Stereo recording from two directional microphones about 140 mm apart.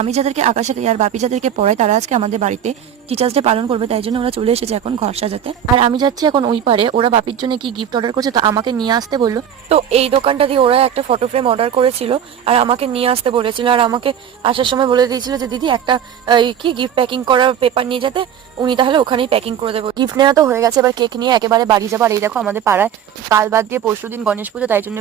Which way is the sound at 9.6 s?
45° right (ahead or behind).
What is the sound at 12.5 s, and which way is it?
Speech, 45° right (ahead or behind).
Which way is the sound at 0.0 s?
50° right (ahead or behind).